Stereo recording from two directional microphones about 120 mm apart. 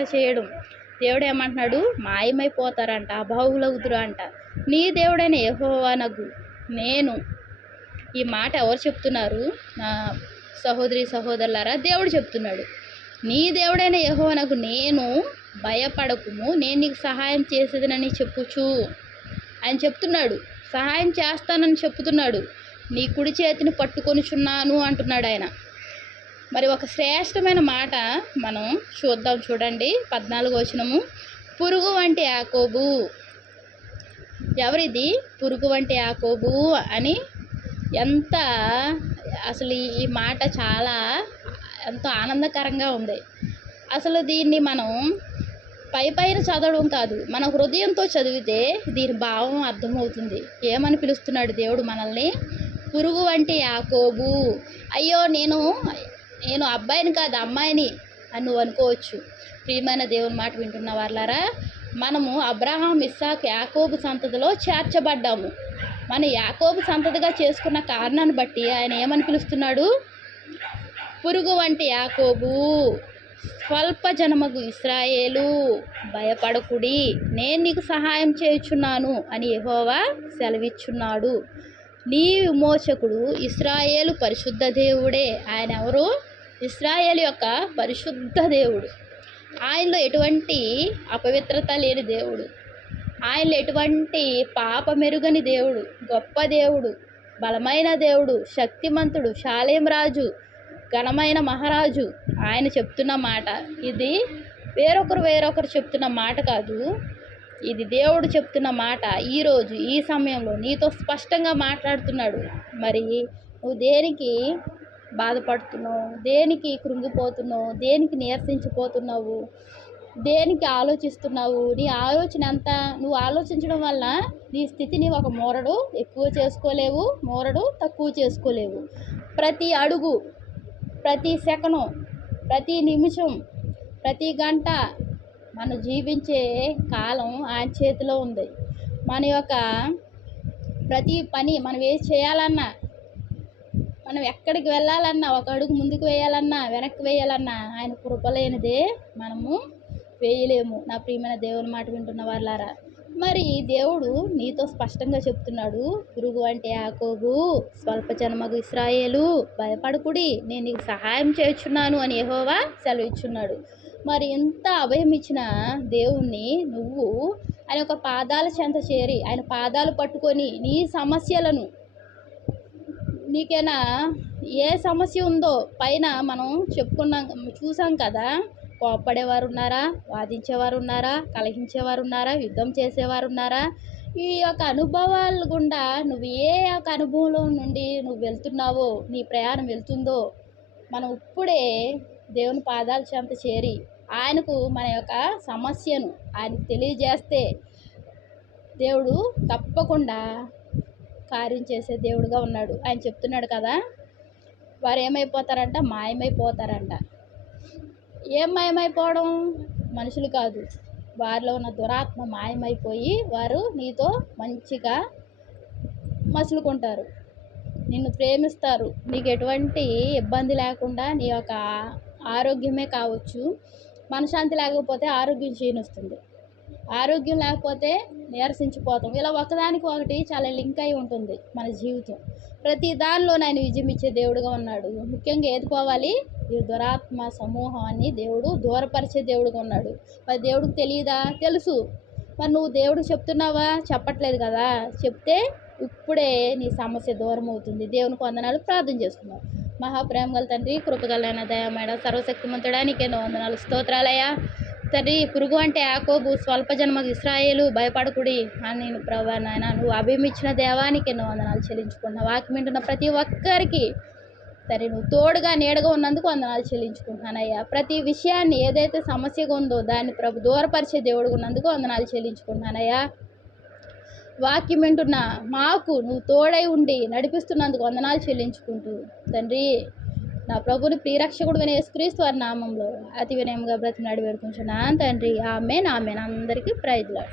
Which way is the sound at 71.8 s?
5° right (ahead or behind).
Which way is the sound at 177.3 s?
50° left (ahead or behind).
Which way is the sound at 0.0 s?
Centre (ahead or behind).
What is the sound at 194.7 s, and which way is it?
A woman's voice, 5° left (ahead or behind).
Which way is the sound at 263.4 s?
5° left (ahead or behind).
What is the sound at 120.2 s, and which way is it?
A woman's voice, 10° left (ahead or behind).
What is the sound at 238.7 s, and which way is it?
A woman's voice, 5° left (ahead or behind).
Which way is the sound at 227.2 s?
15° left (ahead or behind).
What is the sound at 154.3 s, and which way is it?
A woman's voice, 10° left (ahead or behind).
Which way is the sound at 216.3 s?
10° left (ahead or behind).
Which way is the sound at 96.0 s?
Centre (ahead or behind).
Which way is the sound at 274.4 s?
5° left (ahead or behind).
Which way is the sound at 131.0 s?
5° right (ahead or behind).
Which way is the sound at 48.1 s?
10° right (ahead or behind).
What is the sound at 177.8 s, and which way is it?
A woman's voice, 10° left (ahead or behind).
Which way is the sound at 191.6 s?
5° left (ahead or behind).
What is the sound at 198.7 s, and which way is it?
A woman's voice, 10° left (ahead or behind).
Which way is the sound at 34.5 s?
10° right (ahead or behind).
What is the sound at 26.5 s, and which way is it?
Speech, 10° right (ahead or behind).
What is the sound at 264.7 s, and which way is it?
A woman's voice, 5° left (ahead or behind).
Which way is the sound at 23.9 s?
5° right (ahead or behind).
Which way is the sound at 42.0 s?
10° right (ahead or behind).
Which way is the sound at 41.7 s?
10° right (ahead or behind).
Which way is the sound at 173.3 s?
10° left (ahead or behind).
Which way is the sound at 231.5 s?
5° left (ahead or behind).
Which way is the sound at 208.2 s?
10° left (ahead or behind).